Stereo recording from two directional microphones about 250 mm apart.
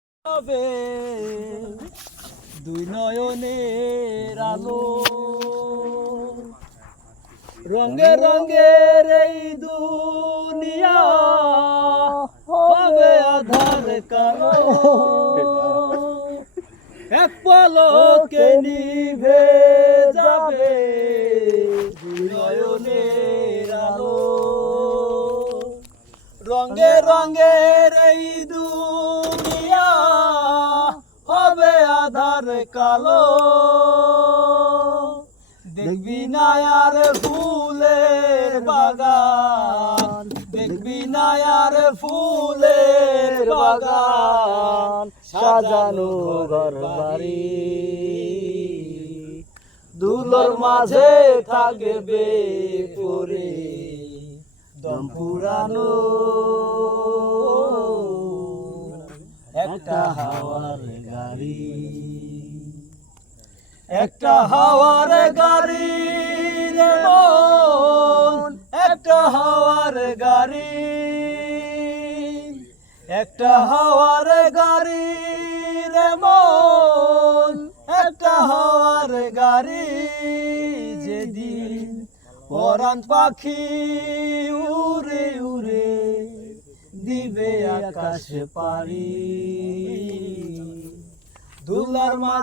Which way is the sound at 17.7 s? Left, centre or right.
Right.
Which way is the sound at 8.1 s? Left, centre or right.
Right.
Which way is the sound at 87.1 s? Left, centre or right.
Right.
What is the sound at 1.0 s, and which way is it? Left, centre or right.
Humming, centre.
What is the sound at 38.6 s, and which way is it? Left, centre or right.
Chant, left.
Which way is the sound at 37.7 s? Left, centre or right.
Left.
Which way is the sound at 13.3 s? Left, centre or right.
Right.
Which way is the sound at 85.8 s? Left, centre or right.
Right.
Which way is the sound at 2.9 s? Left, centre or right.
Right.